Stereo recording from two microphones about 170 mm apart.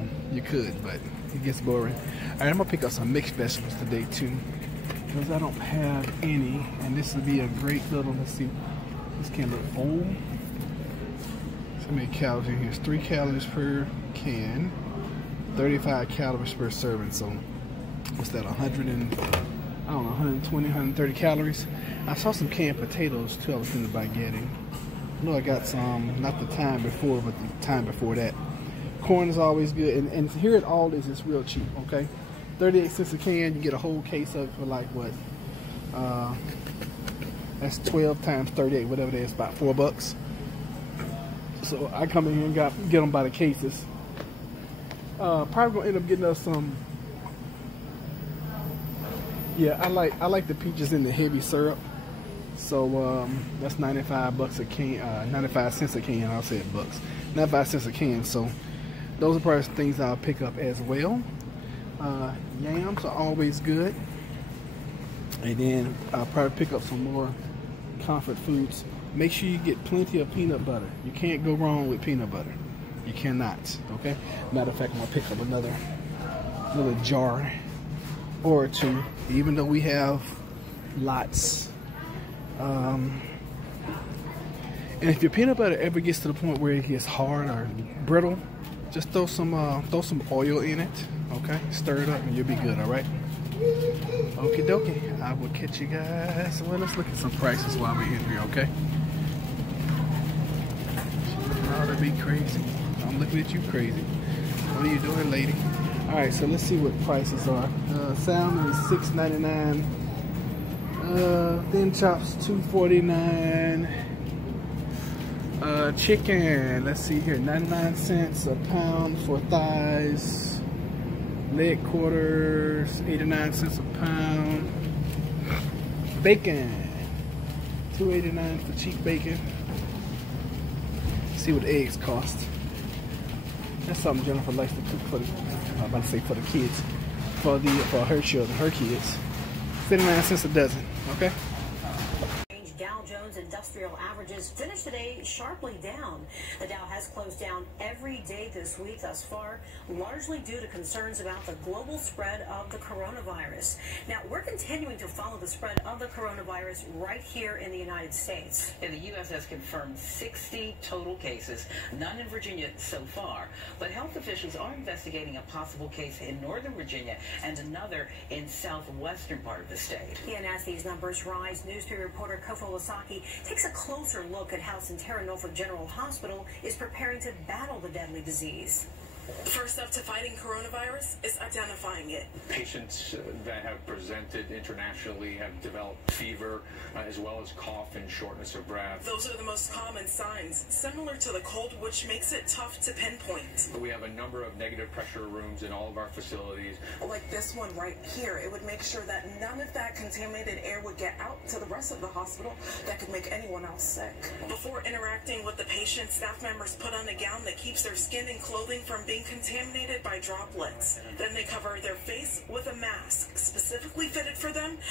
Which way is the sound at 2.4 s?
Centre (ahead or behind).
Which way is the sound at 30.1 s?
35° left (ahead or behind).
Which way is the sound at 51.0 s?
30° left (ahead or behind).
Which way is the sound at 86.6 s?
15° right (ahead or behind).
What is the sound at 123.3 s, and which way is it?
Speech, 5° left (ahead or behind).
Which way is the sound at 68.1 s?
40° left (ahead or behind).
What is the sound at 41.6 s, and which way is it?
A man's voice, 10° right (ahead or behind).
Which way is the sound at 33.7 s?
10° right (ahead or behind).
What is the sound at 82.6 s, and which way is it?
Speech, 10° right (ahead or behind).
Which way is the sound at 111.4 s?
15° right (ahead or behind).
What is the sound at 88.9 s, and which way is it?
Speech, centre (ahead or behind).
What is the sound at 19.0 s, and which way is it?
Speech, 45° right (ahead or behind).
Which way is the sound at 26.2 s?
10° right (ahead or behind).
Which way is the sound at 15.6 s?
Centre (ahead or behind).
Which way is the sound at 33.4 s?
5° left (ahead or behind).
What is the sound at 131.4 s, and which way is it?
Speech, centre (ahead or behind).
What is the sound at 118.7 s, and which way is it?
Speech, 25° right (ahead or behind).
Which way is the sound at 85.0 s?
5° right (ahead or behind).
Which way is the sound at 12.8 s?
Centre (ahead or behind).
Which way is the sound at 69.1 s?
55° left (ahead or behind).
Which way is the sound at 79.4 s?
Centre (ahead or behind).